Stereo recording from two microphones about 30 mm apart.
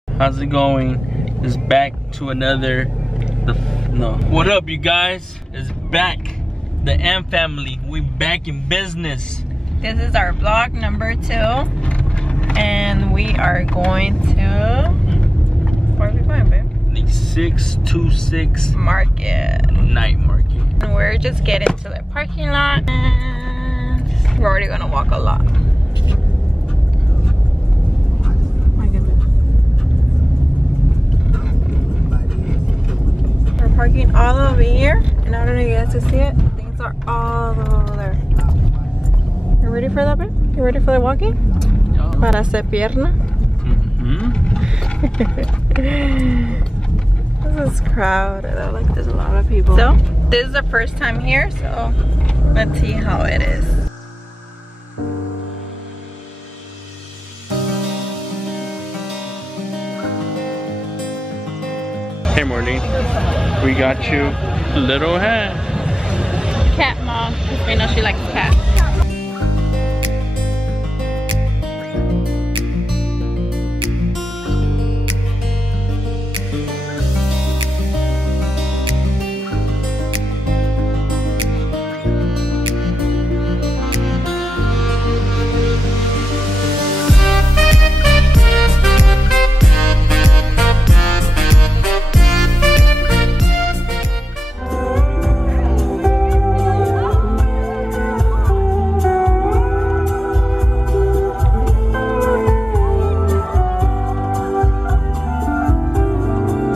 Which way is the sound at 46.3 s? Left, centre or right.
Right.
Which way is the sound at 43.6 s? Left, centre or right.
Centre.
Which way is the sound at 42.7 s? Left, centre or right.
Right.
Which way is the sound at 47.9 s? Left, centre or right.
Centre.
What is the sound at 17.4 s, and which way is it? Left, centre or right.
Speech, centre.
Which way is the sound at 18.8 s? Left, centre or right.
Right.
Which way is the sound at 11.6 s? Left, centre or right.
Left.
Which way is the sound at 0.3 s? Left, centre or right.
Centre.